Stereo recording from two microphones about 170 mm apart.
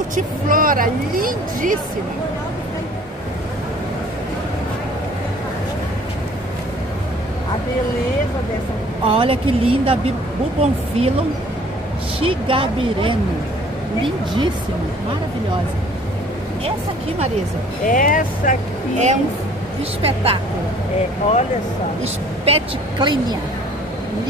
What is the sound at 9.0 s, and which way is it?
Speech, 30° right (ahead or behind).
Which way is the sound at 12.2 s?
30° right (ahead or behind).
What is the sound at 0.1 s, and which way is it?
Speech, 55° right (ahead or behind).